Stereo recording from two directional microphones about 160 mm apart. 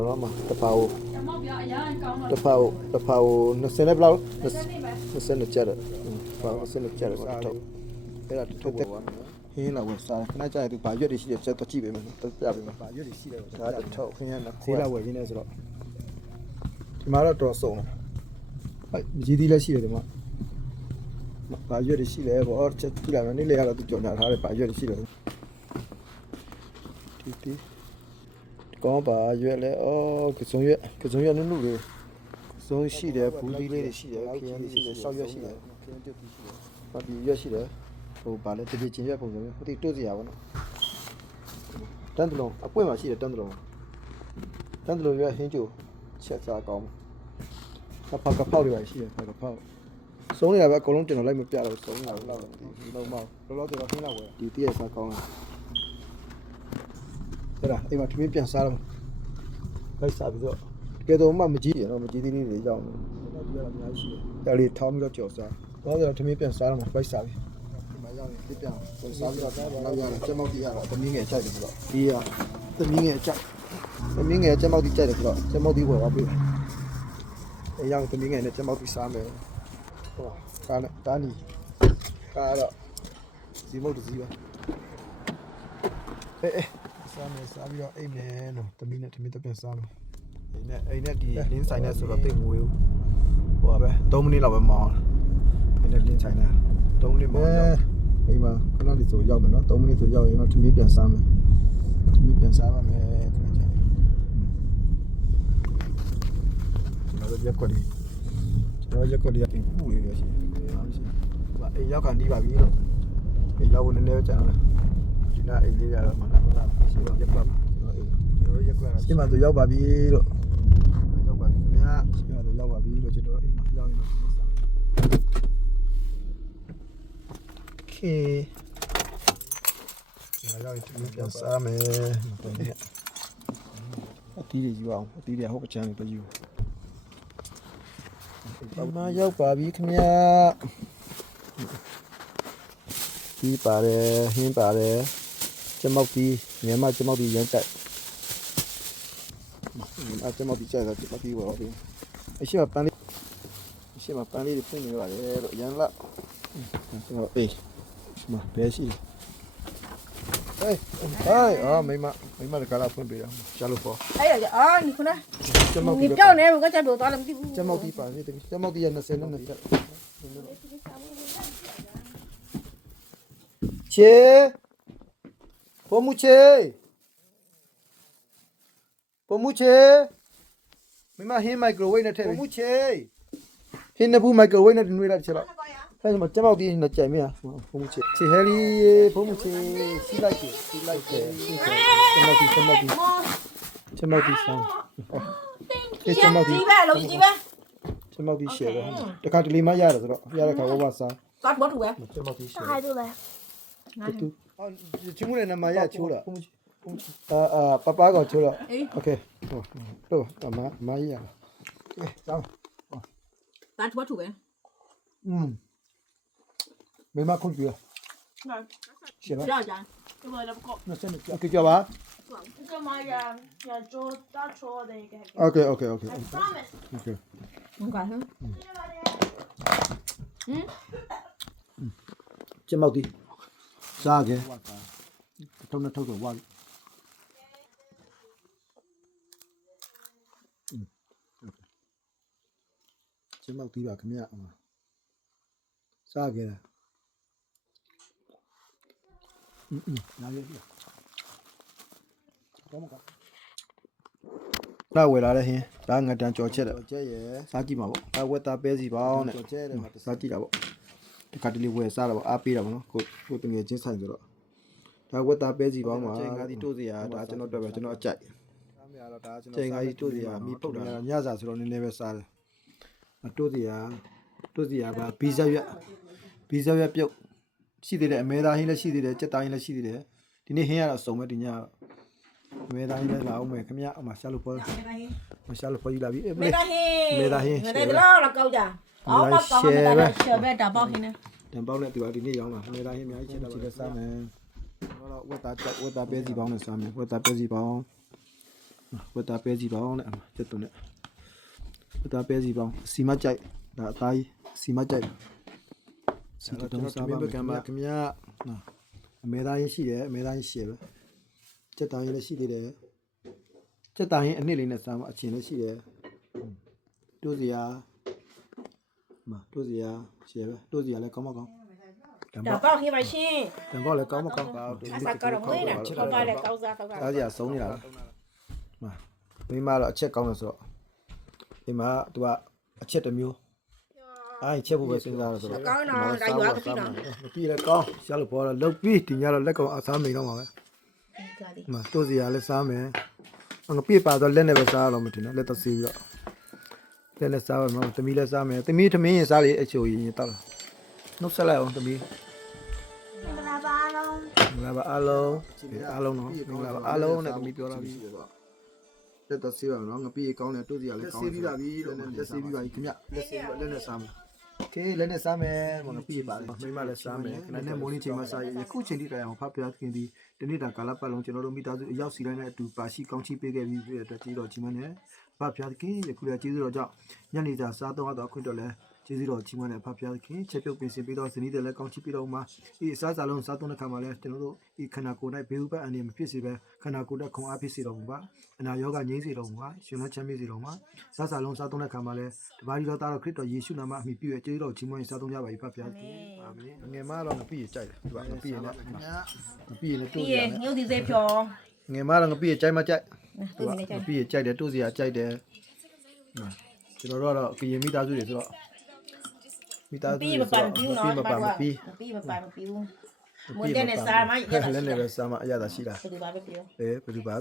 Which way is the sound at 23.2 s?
20° right (ahead or behind).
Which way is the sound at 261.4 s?
5° right (ahead or behind).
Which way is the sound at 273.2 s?
15° left (ahead or behind).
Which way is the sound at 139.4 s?
30° right (ahead or behind).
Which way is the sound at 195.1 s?
30° right (ahead or behind).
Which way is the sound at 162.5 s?
10° right (ahead or behind).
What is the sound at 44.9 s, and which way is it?
Speech, 30° right (ahead or behind).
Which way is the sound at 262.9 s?
20° left (ahead or behind).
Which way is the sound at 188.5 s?
30° right (ahead or behind).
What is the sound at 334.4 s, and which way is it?
Speech, 45° left (ahead or behind).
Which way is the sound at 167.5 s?
25° right (ahead or behind).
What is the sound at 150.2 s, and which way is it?
Speech, 25° right (ahead or behind).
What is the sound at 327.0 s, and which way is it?
Speech, centre (ahead or behind).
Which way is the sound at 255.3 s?
5° left (ahead or behind).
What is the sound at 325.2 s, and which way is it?
Speech, 90° right.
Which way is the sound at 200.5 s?
15° right (ahead or behind).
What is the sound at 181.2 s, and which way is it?
Speech, 10° right (ahead or behind).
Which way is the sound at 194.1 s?
30° right (ahead or behind).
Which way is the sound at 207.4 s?
55° right (ahead or behind).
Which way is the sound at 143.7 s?
30° right (ahead or behind).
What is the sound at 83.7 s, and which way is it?
Speech, 15° right (ahead or behind).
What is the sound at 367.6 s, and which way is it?
Speech, 15° right (ahead or behind).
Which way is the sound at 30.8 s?
45° right (ahead or behind).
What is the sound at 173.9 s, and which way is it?
Speech, 35° right (ahead or behind).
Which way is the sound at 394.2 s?
15° right (ahead or behind).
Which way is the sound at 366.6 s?
10° left (ahead or behind).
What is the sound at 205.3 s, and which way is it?
Speech, 90° right.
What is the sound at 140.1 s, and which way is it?
Speech, 45° right (ahead or behind).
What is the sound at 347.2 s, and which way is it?
Speech, 15° left (ahead or behind).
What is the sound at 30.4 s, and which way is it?
Speech, 70° right (ahead or behind).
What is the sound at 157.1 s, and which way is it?
Speech, 30° right (ahead or behind).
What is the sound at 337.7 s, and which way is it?
Speech, 10° left (ahead or behind).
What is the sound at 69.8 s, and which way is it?
Speech, 35° right (ahead or behind).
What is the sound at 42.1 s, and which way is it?
Speech, 35° right (ahead or behind).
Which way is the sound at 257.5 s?
Centre (ahead or behind).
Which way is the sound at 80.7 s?
30° right (ahead or behind).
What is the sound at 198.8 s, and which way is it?
Speech, 30° right (ahead or behind).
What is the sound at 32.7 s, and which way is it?
Speech, 30° right (ahead or behind).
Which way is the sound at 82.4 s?
30° right (ahead or behind).